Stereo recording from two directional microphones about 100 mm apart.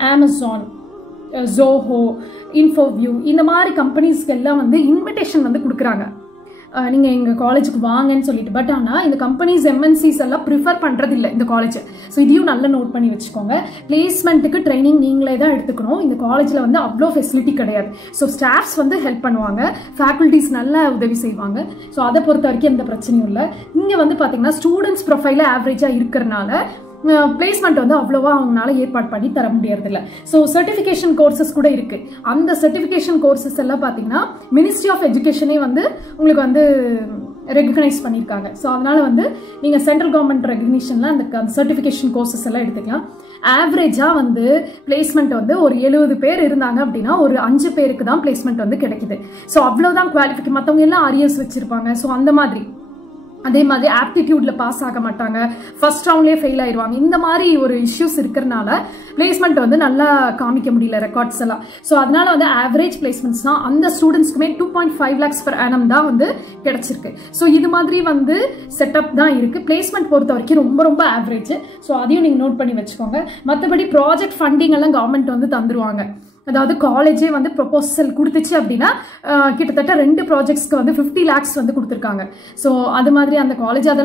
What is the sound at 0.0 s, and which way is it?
A woman's voice, 60° left (ahead or behind).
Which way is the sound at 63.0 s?
40° left (ahead or behind).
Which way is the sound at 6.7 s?
35° left (ahead or behind).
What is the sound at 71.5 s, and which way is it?
A woman's voice, 70° left (ahead or behind).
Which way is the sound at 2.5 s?
40° left (ahead or behind).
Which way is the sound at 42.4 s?
40° left (ahead or behind).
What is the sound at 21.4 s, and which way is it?
A woman's voice, 40° left (ahead or behind).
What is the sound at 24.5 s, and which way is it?
A woman's voice, 35° left (ahead or behind).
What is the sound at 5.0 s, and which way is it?
A woman's voice, 15° left (ahead or behind).